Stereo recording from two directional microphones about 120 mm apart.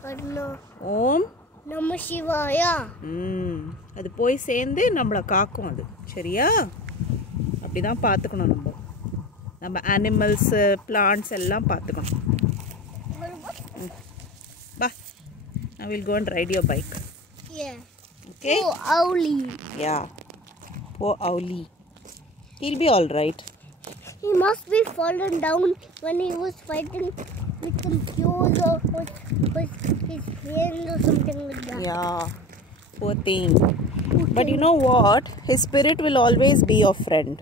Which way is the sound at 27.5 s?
45° right (ahead or behind).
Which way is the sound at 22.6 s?
50° left (ahead or behind).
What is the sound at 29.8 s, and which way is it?
Speech, 90° right.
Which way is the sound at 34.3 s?
60° left (ahead or behind).